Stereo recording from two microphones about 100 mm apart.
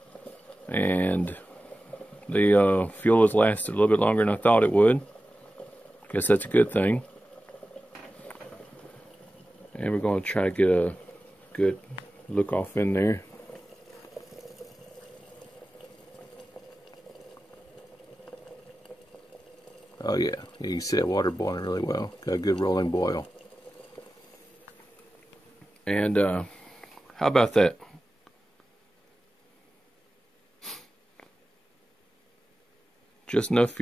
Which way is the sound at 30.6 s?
5° left (ahead or behind).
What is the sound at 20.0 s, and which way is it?
Speech, 40° left (ahead or behind).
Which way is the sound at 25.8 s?
10° left (ahead or behind).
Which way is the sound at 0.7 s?
20° left (ahead or behind).